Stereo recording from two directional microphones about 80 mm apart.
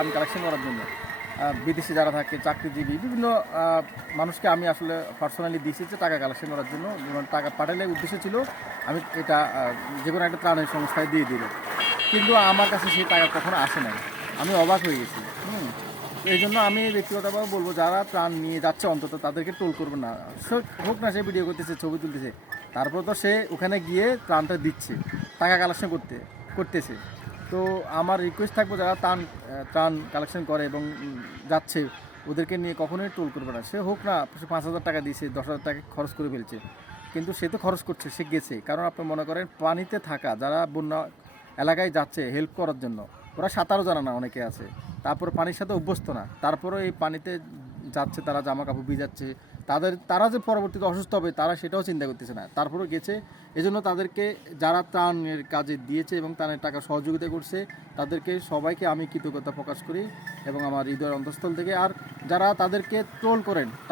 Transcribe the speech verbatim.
Collection করার জন্য বিদেশি যারা থাকে চাকরিজীবী বিভিন্ন মানুষকে আমি আসলে পার্সোনালি দিয়েছি যে টাকা কালেকশন করার জন্য। যেমন টাকা পাঠালে উদ্দেশ্য ছিল আমি এটা যে কোনো একটা ত্রাণের সংস্থায় দিয়ে দিল, কিন্তু আমার কাছে সেই টাকা কখনো আসে নাই। আমি অবাক হয়ে গেছি। হুম এই জন্য আমি ব্যক্তিগতভাবে বলবো যারা ত্রাণ নিয়ে যাচ্ছে অন্তত তাদেরকে টোল করবে না। হোক না সে ভিডিও করতেছে, ছবি তুলতেছে, তারপর তো সে ওখানে গিয়ে ত্রাণটা দিচ্ছে, টাকা কালেকশন করতে করতেছে। তো আমার রিকোয়েস্ট থাকবো যারা ত্রাণ ত্রাণ কালেকশন করে এবং যাচ্ছে ওদেরকে নিয়ে কখনোই টোল করবে না। সে হোক না সে পাঁচ হাজার টাকা দিয়েছে, দশ হাজার টাকা খরচ করে ফেলছে, কিন্তু সে তো খরচ করছে, সে গেছে। কারণ আপনি মনে করেন পানিতে থাকা যারা বন্যা এলাকায় যাচ্ছে হেল্প করার জন্য, ওরা সাঁতারও জানে না, অনেকে আছে, তারপরে পানির সাথে অভ্যস্ত না, তারপরে এই পানিতে যাচ্ছে, তারা জামা কাপড় ভিজাচ্ছে, তাদের তারা যে পরবর্তীতে অসুস্থ হবে তারা সেটাও চিন্তা করতেছে না, তারপরেও গেছে। এজন্য তাদেরকে যারা ত্রাণের কাজে দিয়েছে এবং ত্রাণের টাকা সহযোগিতা করছে তাদেরকে সবাইকে আমি কৃতজ্ঞতা প্রকাশ করি এবং আমার হৃদয়ের অন্তঃস্থল থেকে। আর যারা তাদেরকে ট্রোল করেন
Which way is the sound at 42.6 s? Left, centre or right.
Left.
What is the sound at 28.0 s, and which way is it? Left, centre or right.
Speech, left.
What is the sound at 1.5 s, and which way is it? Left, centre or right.
Speech, left.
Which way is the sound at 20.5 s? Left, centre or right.
Left.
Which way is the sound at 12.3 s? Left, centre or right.
Left.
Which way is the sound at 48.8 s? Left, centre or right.
Left.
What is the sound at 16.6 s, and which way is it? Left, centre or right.
Speech, left.